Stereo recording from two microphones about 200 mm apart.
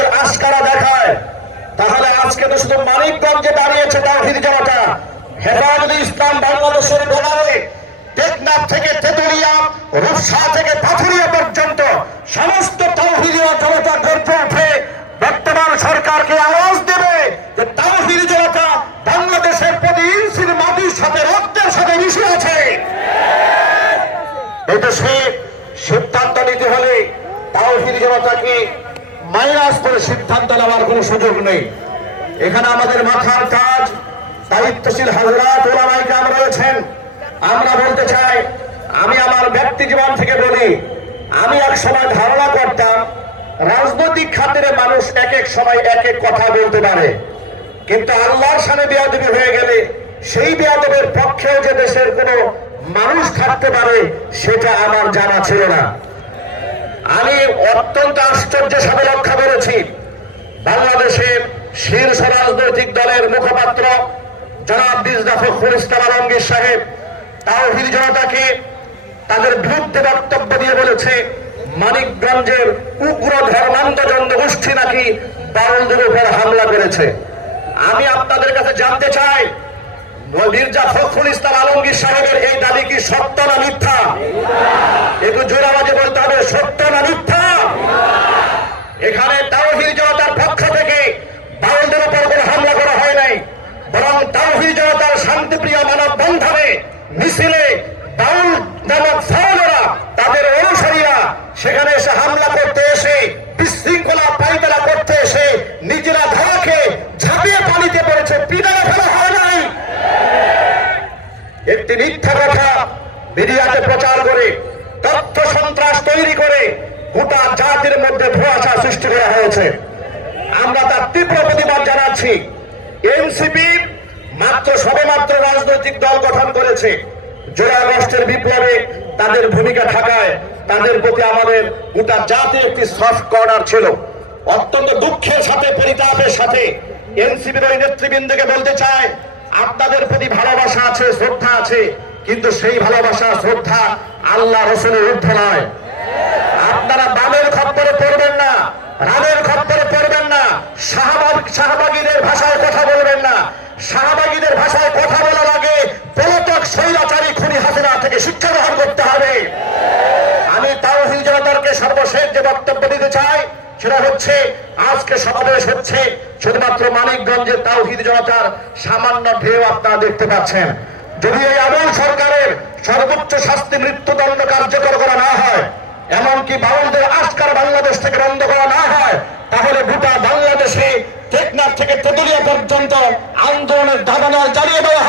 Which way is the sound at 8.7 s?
50° right (ahead or behind).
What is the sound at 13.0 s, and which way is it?
Speech, 25° right (ahead or behind).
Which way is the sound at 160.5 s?
50° right (ahead or behind).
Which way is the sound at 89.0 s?
50° right (ahead or behind).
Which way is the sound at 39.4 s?
40° right (ahead or behind).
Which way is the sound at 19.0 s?
55° right (ahead or behind).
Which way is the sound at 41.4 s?
45° right (ahead or behind).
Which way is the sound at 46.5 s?
50° right (ahead or behind).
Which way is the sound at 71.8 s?
45° right (ahead or behind).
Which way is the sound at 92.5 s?
50° right (ahead or behind).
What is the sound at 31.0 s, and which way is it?
A man's voice, 50° right (ahead or behind).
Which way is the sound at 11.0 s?
55° right (ahead or behind).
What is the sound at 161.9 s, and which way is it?
A man's voice, 50° right (ahead or behind).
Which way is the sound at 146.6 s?
50° right (ahead or behind).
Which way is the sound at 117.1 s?
45° right (ahead or behind).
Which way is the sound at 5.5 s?
50° right (ahead or behind).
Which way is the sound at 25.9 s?
15° left (ahead or behind).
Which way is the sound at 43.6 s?
50° right (ahead or behind).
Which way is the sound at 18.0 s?
15° left (ahead or behind).